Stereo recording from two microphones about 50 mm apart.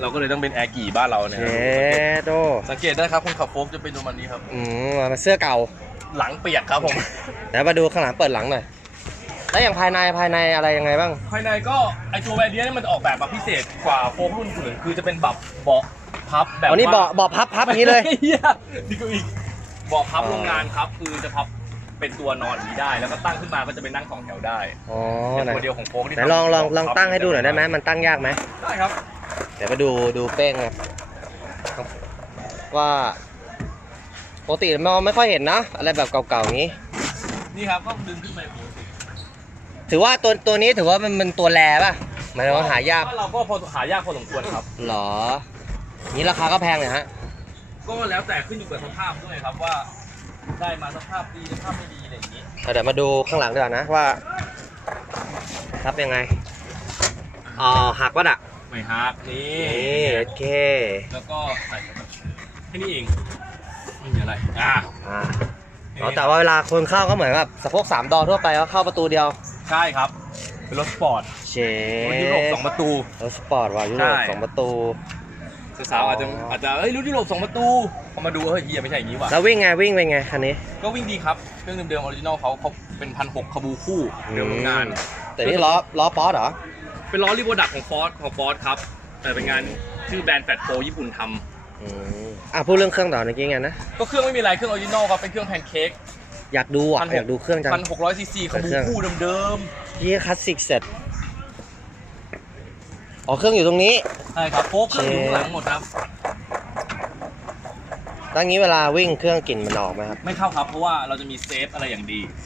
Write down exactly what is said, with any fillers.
เราก็เลยต้องเป็นแอร์กี่บ้านเราเนี่ยสังเกตได้ครับคนขับโฟล์กจะเป็นประมาณนี้ครับอืมมาเสื้อเก่าหลังเปียกครับผมแล้วมาดูข้างหลังเปิดหลังหน่อยแล้วอย่างภายในภายในอะไรยังไงบ้างภายในก็ไอตัวแวร์เดียนี่มันออกแบบมาพิเศษกว่าโฟล์กรุ่นอื่นคือจะเป็นแบบเบาะพับแบบอ๋อนี่เบาะเบาะพับพับอย่างนี้เลยนี่ก็อีกเบาะพับโรงงานครับคือจะพับเป็นตัวนอนนี้ได้แล้วก็ตั้งขึ้นมาก็จะเป็นนั่งสองแถวได้อ๋อตัวเดียวของโฟล์กที่ลองลองลองตั้งให้ดูหน่อยได้ไหมมันตั้งยากไหมได้ครับเดี๋ยวไปดูดูเป้งครับว่าปกติเราไม่ค่อยเห็นนะอะไรแบบเก่าๆอย่างนี้นี่ครับก็ดึงขึ้นไปปกติถือว่าตัวตัวนี้ถือว่ามันเป็นตัวแร่ป่ะหมายถึงว่าหายากเราก็พอหายากพอสมควรครับหรอนี้ราคาก็แพงเลยฮะก็แล้วแต่ขึ้นอยู่กับสภาพด้วยครับว่าได้มาสภาพดีสภาพไม่ดีอะไรอย่างนี้เดี๋ยวมาดูข้างหลังดีกว่านะว่าครับยังไงอ๋อหักป่ะน่ะไม่หักนี่โอเคแล้วก็ใส่แค่นี้เองไม่มีอะไรอ่าอ่าแต่ว่าเวลาคนเข้าก็เหมือนแบบสะโพกสามดอทั่วไปก็เข้าประตูเดียวใช่ครับเป็นรถสปอร์ตเชฟรถยุโรปสองประตูรถสปอร์ตว่ะยุโรปสองประตูสาวอาจจะอาจจะเฮ้ยรถยุโรปสองประตูพอมาดูเฮ้ยเฮียไม่ใช่อย่างนี้ว่ะแล้ววิ่งไงวิ่งเป็นไงคันนี้ก็วิ่งดีครับเครื่องเดิมๆออริจินอลเขาเขาเป็นพันหกคาบูคู่เดิมโรงงานแต่นี่ล้อล้อป๊อตเหรอเป็นล้อรีโบดักของฟอร์ดของฟอร์ดครับแต่เป็นงานชื่อแบรนด์แฟตโฟญี่ปุ่นทำอ่ะพูดเรื่องเครื่องต่อเมื่อกี้ไงนะก็เครื่องไม่มีอะไรเครื่องออริจินอลครับเป็นเครื่องแพนเค้กอยากดูอ่ะอยากดูเครื่องจังพันหกร้อยซีซีคาบูคู่เดิมๆยี่คลาสสิกเสร็จอ๋อเครื่องอยู่ตรงนี้ใช่ครับโฟล์กเครื่องอยู่ข้างหลังหมดครับตั้งนี้เวลาวิ่งเครื่องกลิ่นมันออกไหมครับไม่เข้าครับเพราะว่าเราจะมีเซฟอะไรอย่างดี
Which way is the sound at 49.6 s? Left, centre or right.
Centre.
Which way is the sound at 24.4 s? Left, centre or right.
Right.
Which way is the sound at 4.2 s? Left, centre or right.
Right.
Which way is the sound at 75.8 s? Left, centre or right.
Right.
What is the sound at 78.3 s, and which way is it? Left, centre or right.
Speech, right.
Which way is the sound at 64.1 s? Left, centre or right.
Centre.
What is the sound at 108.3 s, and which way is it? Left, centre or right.
Speech, right.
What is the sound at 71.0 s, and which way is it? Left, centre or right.
Speech, right.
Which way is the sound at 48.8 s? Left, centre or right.
Right.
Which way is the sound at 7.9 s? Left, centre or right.
Right.